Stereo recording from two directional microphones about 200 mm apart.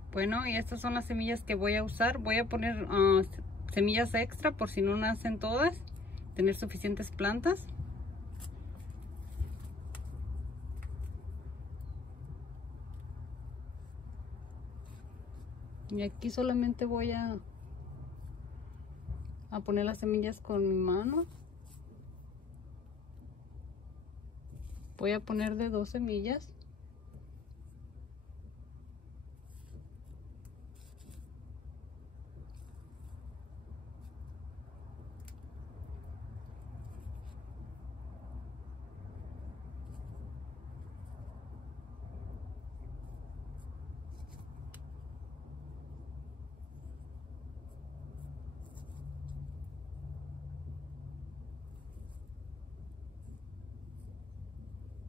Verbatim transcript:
Bueno, y estas son las semillas que voy a usar. Voy a poner uh, semillas extra por si no nacen todas. Tener suficientes plantas. Y aquí solamente voy a, a poner las semillas con mi mano. Voy a poner de dos semillas.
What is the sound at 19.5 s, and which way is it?
Speech, 10° left (ahead or behind).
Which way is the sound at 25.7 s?
15° left (ahead or behind).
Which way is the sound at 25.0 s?
Centre (ahead or behind).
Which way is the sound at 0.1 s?
10° right (ahead or behind).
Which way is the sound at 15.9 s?
5° right (ahead or behind).